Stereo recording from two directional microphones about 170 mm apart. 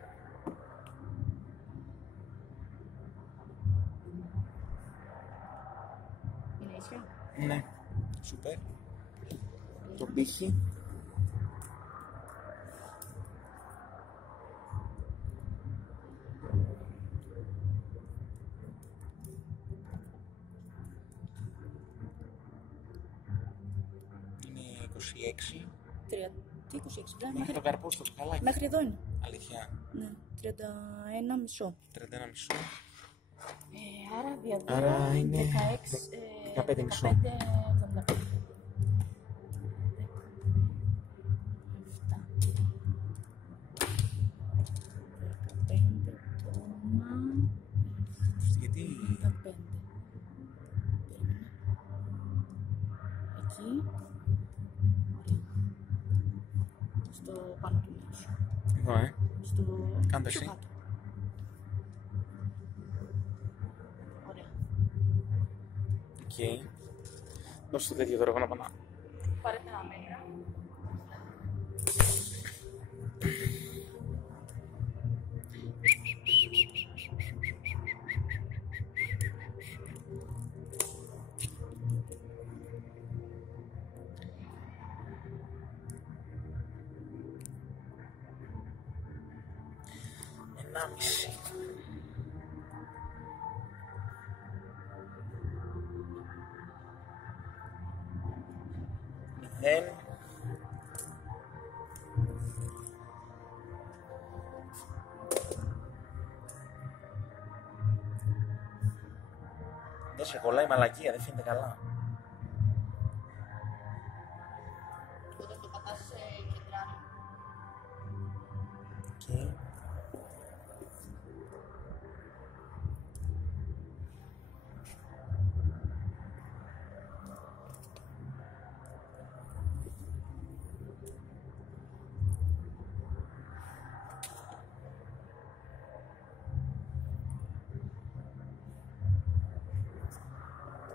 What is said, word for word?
Γυναίσια. Ναι. Σούπερ. Το πύχη. Είναι είκοσι έξι. τρία. Τι είκοσι έξι, μέχρι, μέχρι το καρπό στο καλάκι. Μέχρι εδώ είναι. Αλήθεια. Ναι, τριάντα ένα μισό. τριάντα ένα μισό. Ε, άρα διαδρό. Άρα είναι δεκαέξι, ε, δεκαπέντε μισό. εβδομήντα πέντε. δεκαπέντε τόμα. Γιατί. δεκαπέντε. Εκεί. Στο πάνω του μέσου. Εδώ, ε. Στο κάτω. Εσύ. Ωραία. Οκ. Okay. Δώσε το τέτοιο δρόμο να πάω να... Πάρε τα μέτρα. ενάμιση. Μηδέν. Δεν σε κολλάει μαλακία, δεν φαίνεται καλά. Όταν το πατάς σε κεντράρι. Okay.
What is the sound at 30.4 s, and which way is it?
Speech, 50° right (ahead or behind).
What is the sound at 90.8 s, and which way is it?
Music, 15° right (ahead or behind).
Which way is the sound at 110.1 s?
Centre (ahead or behind).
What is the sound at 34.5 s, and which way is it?
A woman's voice, 15° right (ahead or behind).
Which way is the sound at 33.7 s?
20° right (ahead or behind).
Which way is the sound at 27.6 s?
10° right (ahead or behind).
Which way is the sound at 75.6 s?
20° right (ahead or behind).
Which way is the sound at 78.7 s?
20° right (ahead or behind).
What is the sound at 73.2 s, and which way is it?
Music, 30° right (ahead or behind).